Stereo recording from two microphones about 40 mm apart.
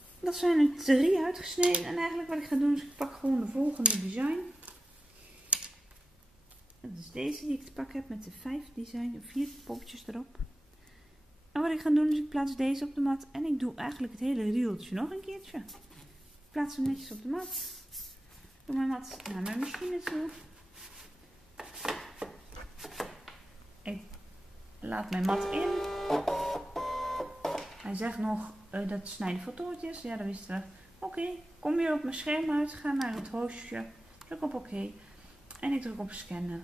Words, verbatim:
Dat zijn er drie uitgesneden. En eigenlijk wat ik ga doen is ik pak gewoon de volgende design. Dat is deze die ik te pakken heb met de vijf design of vier poppetjes erop. En wat ik ga doen is ik plaats deze op de mat. En ik doe eigenlijk het hele rieltje nog een keertje. Ik plaats hem netjes op de mat. Doe mijn mat naar mijn machine toe. Ik laat mijn mat in. Hij zegt nog uh, dat snijden voor toortjes. Ja, dat wisten we. Oké, okay. Kom weer op mijn scherm uit. Ga naar het hoosje. Druk op oké. Okay. En ik druk op scannen.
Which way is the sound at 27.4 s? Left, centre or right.
Centre.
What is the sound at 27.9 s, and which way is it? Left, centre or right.
Speech, right.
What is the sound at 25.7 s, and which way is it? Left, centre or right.
Printer, centre.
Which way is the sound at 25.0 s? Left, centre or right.
Centre.